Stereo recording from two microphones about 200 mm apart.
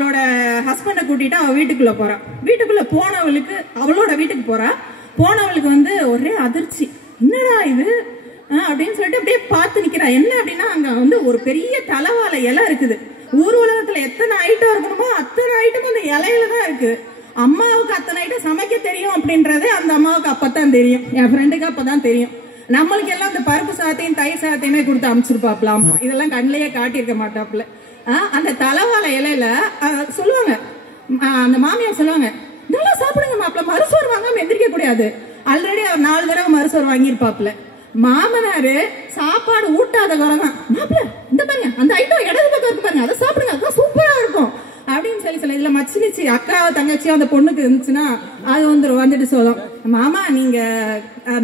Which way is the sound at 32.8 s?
40° left (ahead or behind).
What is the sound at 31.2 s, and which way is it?
Speech, 40° left (ahead or behind).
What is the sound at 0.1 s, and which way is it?
A woman's voice, 40° left (ahead or behind).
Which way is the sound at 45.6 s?
40° left (ahead or behind).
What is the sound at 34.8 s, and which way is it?
A woman's voice, 40° left (ahead or behind).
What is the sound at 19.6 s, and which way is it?
A woman's voice, 40° left (ahead or behind).